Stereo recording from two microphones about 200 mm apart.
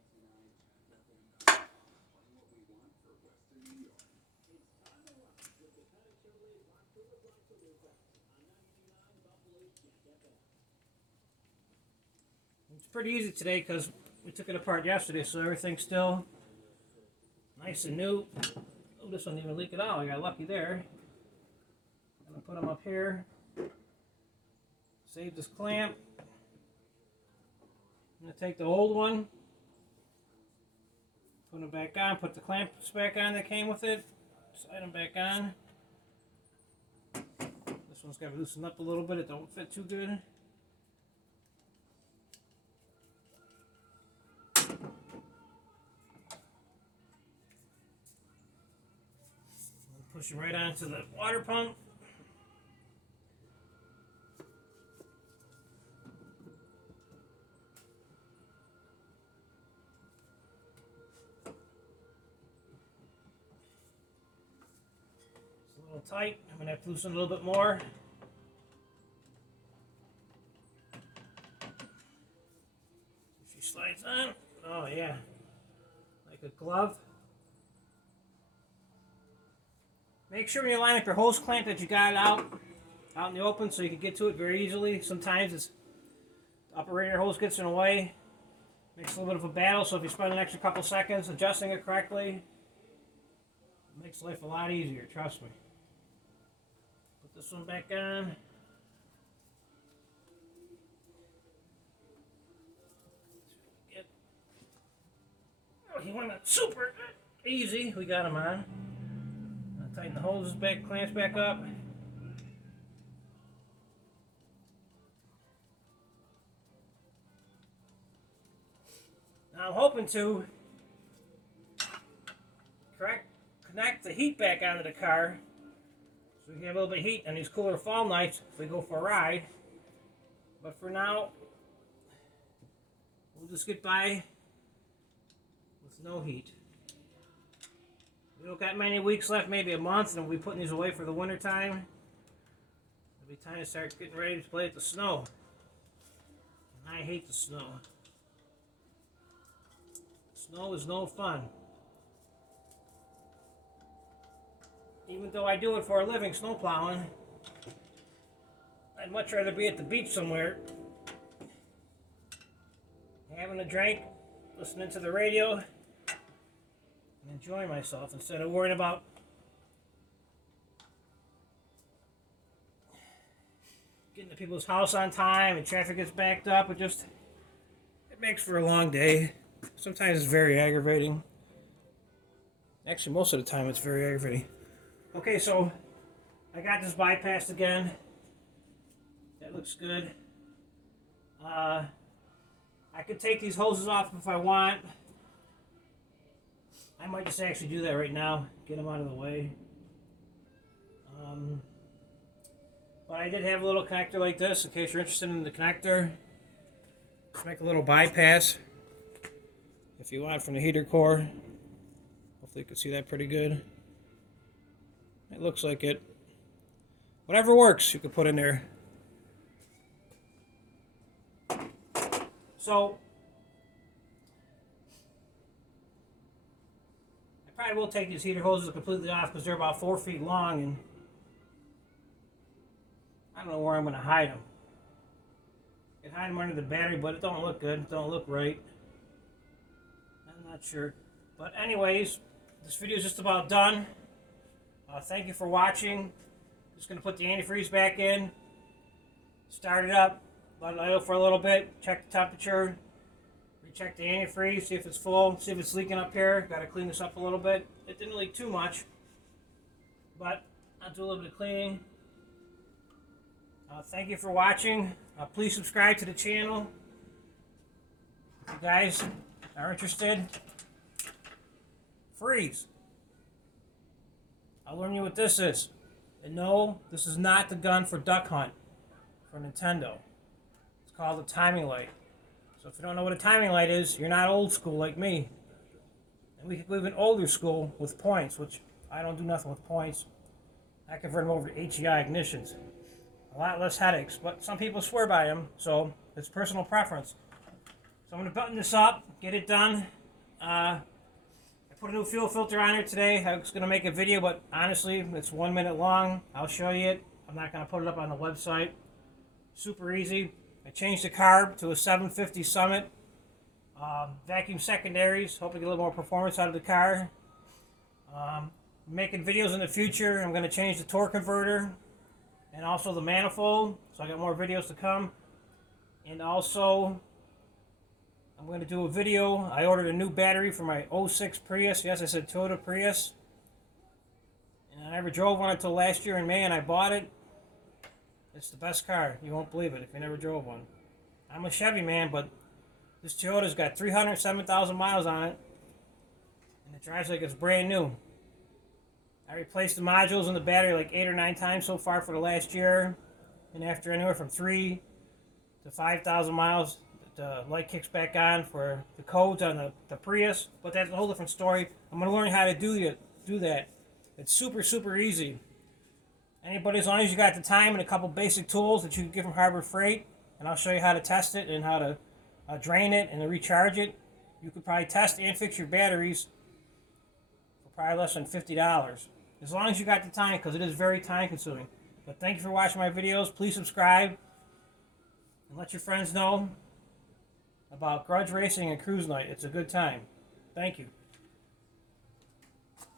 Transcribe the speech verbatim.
It's pretty easy today because we took it apart yesterday, so everything's still nice and new. Oh, this one didn't even leak at all. I got lucky there. I'm going to put them up here. Save this clamp. I'm going to take the old one, put them back on, put the clamps back on that came with it, slide them back on. This one's got to loosen up a little bit, it don't fit too good. Push it right onto the water pump. It's a little tight. I'm going to have to loosen a little bit more. She slides on. Oh yeah, like a glove. Make sure when you line up your hose clamp that you got it out, out in the open so you can get to it very easily. Sometimes it's, the upper radiator hose gets in the way. Makes a little bit of a battle, so if you spend an extra couple seconds adjusting it correctly, it makes life a lot easier, trust me. Put this one back on. Get, oh, he went super easy. We got him on. Tighten the hoses back, clamps back up. Now I'm hoping to correct, connect the heat back onto the car so we can have a little bit of heat on these cooler fall nights if we go for a ride. But for now, we'll just get by with no heat. We don't got many weeks left, maybe a month, and we'll be putting these away for the winter time. It'll be time to start getting ready to play with the snow. And I hate the snow. Snow is no fun. Even though I do it for a living, snow plowing, I'd much rather be at the beach somewhere, having a drink, listening to the radio, and enjoying myself instead of worrying about getting to people's house on time and traffic gets backed up. It just, it makes for a long day. Sometimes it's very aggravating. Actually, most of the time it's very aggravating. Okay, so I got this bypassed again. That looks good. Uh, I could take these hoses off if I want. I might just actually do that right now, get them out of the way. Um, but I did have a little connector like this in case you're interested in the connector. Just make a little bypass if you want from the heater core. Hopefully you can see that pretty good. It looks like it. Whatever works you can put in there. So I probably will take these heater hoses completely off because they're about four feet long, and I don't know where I'm going to hide them. I can hide them under the battery, but it don't look good. It don't look right. I'm not sure. But anyways, this video is just about done. Uh, thank you for watching. Just going to put the antifreeze back in, start it up, let it idle for a little bit, check the temperature, recheck the antifreeze, see if it's full, see if it's leaking up here. Got to clean this up a little bit. It didn't leak too much, but I'll do a little bit of cleaning. Uh, thank you for watching. Uh, please subscribe to the channel if you guys are interested. Freeze. I'll learn you what this is. And no, this is not the gun for Duck Hunt for Nintendo. It's called a timing light. So if you don't know what a timing light is, you're not old school like me. And we could live in older school with points, which I don't do nothing with points. I convert them over to H E I ignitions. A lot less headaches, but some people swear by them, so it's personal preference. So I'm going to button this up, get it done. Uh, I put a new fuel filter on here today. I was going to make a video, but honestly, it's one minute long. I'll show you it. I'm not going to put it up on the website. Super easy. I changed the carb to a seven fifty Summit. Um, vacuum secondaries, hoping to get a little more performance out of the car. Um, making videos in the future. I'm going to change the torque converter and also the manifold, so I got more videos to come. And also, I'm going to do a video. I ordered a new battery for my oh six Prius. Yes, I said Toyota Prius. And I never drove one until last year in May, and I bought it. It's the best car. You won't believe it if you never drove one. I'm a Chevy man, but this Toyota's got three hundred seven thousand miles on it, and it drives like it's brand new. I replaced the modules in the battery like eight or nine times so far for the last year, and after anywhere from three to five thousand miles, the light kicks back on for the codes on the, the Prius. But that's a whole different story. I'm going to learn how to do it, do that. It's super, super easy. Anybody, as long as you got the time and a couple basic tools that you can get from Harbor Freight, and I'll show you how to test it and how to uh, drain it and to recharge it. You could probably test and fix your batteries for probably less than fifty dollars. As long as you got the time, because it is very time consuming. But thank you for watching my videos. Please subscribe and let your friends know about grudge racing and cruise night. It's a good time. Thank you.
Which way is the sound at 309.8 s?
15° left (ahead or behind).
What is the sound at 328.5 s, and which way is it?
Speech, 20° left (ahead or behind).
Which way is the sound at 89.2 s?
20° left (ahead or behind).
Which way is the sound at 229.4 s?
20° left (ahead or behind).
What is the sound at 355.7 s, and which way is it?
A man's voice, 15° left (ahead or behind).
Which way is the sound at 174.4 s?
10° left (ahead or behind).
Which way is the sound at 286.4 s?
20° left (ahead or behind).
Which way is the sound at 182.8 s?
20° left (ahead or behind).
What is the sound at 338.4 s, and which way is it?
Speech, 15° left (ahead or behind).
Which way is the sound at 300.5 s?
15° left (ahead or behind).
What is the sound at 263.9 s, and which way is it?
Speech, 15° left (ahead or behind).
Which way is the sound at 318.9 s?
15° left (ahead or behind).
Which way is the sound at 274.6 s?
20° left (ahead or behind).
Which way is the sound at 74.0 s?
15° left (ahead or behind).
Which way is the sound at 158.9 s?
10° left (ahead or behind).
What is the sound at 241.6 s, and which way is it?
Speech, 15° left (ahead or behind).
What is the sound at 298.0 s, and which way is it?
Speech, 15° left (ahead or behind).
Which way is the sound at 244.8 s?
15° left (ahead or behind).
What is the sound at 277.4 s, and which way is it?
Speech, 20° left (ahead or behind).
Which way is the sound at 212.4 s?
35° left (ahead or behind).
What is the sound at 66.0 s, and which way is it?
Speech, 10° left (ahead or behind).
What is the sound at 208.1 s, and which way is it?
Speech, 60° left (ahead or behind).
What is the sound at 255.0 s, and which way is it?
A man's voice, 20° left (ahead or behind).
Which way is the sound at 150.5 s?
10° left (ahead or behind).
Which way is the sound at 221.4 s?
15° left (ahead or behind).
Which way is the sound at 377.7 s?
20° left (ahead or behind).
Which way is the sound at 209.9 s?
30° left (ahead or behind).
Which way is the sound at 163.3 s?
10° left (ahead or behind).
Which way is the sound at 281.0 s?
20° left (ahead or behind).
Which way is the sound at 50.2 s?
10° left (ahead or behind).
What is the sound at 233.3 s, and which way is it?
Speech, 15° left (ahead or behind).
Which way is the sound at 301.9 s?
15° left (ahead or behind).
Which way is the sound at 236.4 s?
15° left (ahead or behind).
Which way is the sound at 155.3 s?
15° left (ahead or behind).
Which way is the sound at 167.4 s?
10° left (ahead or behind).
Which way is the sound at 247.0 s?
20° left (ahead or behind).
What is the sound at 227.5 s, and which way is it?
Speech, 20° left (ahead or behind).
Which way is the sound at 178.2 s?
50° left (ahead or behind).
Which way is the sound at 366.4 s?
20° left (ahead or behind).